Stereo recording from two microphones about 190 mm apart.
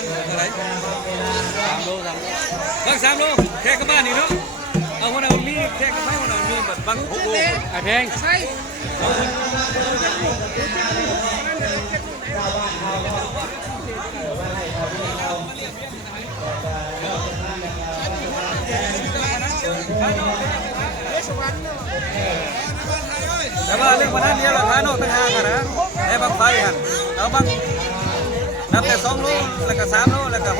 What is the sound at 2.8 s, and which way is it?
Speech, 60° left (ahead or behind).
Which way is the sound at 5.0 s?
45° left (ahead or behind).